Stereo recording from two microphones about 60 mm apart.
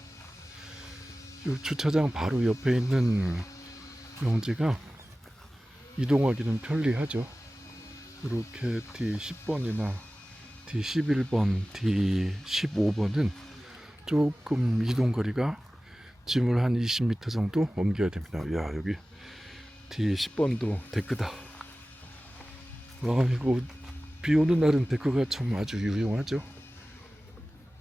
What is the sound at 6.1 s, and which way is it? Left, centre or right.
Speech, centre.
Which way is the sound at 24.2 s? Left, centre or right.
Centre.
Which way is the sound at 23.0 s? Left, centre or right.
Centre.